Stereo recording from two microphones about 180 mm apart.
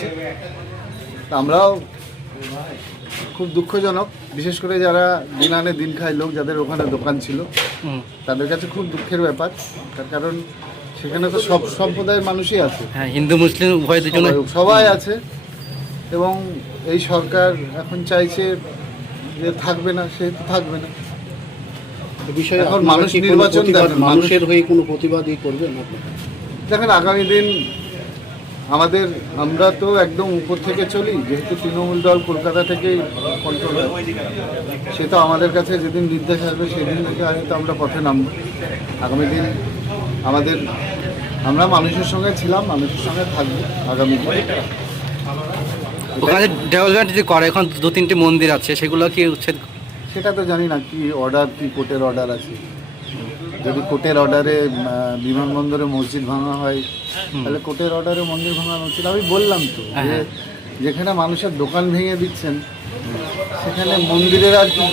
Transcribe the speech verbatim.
আমরাও খুব দুঃখজনক, বিশেষ করে যারা দিন আনে দিন খায় লোক, যাদের ওখানে দোকান ছিল, তাদের কাছে খুব দুঃখের ব্যাপার। তার কারণ সেখানে তো সব সম্প্রদায়ের মানুষই আছে, হিন্দু মুসলিম উভয় দুজন সবাই আছে, এবং এই সরকার এখন চাইছে যে থাকবে না, সেহেতু থাকবে না। বিষয়ে এখন মানুষ নির্বাচন মানুষের হয়ে কোনো প্রতিবাদই করবে না। দেখেন আগামী দিন আমাদের, আমরা তো একদম উপর থেকে চলি, যেহেতু তৃণমূল দল কলকাতা থেকেই কন্ট্রোল হয়, সে তো আমাদের কাছে যেদিন নির্দেশ আসবে সেদিন থেকে হয়তো আমরা পথে নামব। আগামী দিন আমাদের, আমরা মানুষের সঙ্গে ছিলাম, মানুষের সঙ্গে থাকবো আগামী দিন। ওখানে ডেভেলপমেন্ট যদি করে, এখন দু তিনটি মন্দির আছে, সেগুলো কি উচ্ছেদ? সেটা তো জানি না কি অর্ডার, কি কোর্টের অর্ডার আছে। যদি কোর্টের অর্ডারে বিমানবন্দরে মসজিদ ভাঙা হয়, তাহলে কোর্টের অর্ডারে মন্দির ভাঙানো উচিত। আমি বললাম তো যে যেখানে মানুষের দোকান ভেঙে দিচ্ছেন, সেখানে মন্দিরের আর কি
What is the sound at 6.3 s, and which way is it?
Speech, 15° left (ahead or behind).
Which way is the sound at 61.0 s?
25° left (ahead or behind).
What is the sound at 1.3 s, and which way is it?
Speech, 30° left (ahead or behind).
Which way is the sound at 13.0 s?
5° right (ahead or behind).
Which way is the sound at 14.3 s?
25° left (ahead or behind).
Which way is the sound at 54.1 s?
20° left (ahead or behind).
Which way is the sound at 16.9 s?
30° left (ahead or behind).